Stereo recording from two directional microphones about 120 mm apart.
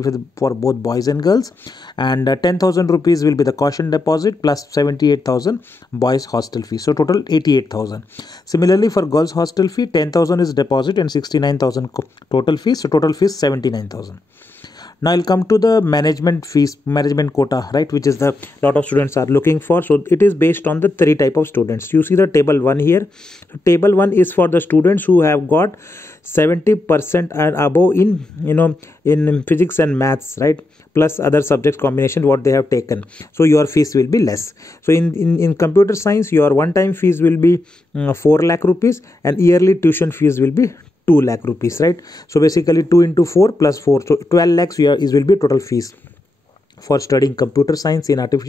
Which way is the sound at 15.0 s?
35° left (ahead or behind).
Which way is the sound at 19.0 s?
20° left (ahead or behind).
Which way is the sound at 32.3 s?
25° left (ahead or behind).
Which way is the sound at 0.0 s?
30° left (ahead or behind).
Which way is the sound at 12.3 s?
40° left (ahead or behind).